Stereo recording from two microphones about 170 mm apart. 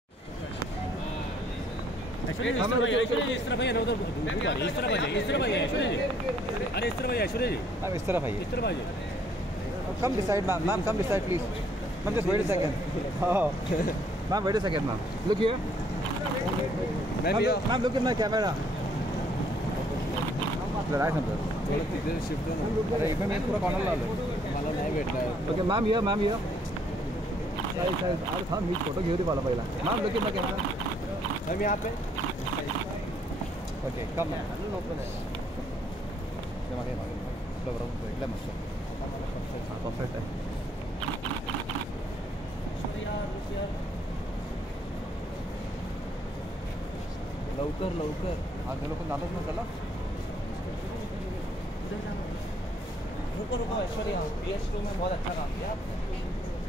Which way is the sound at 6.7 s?
75° left (ahead or behind).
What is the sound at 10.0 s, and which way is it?
Speech, 15° right (ahead or behind).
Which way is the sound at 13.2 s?
15° right (ahead or behind).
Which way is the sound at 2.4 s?
90° left.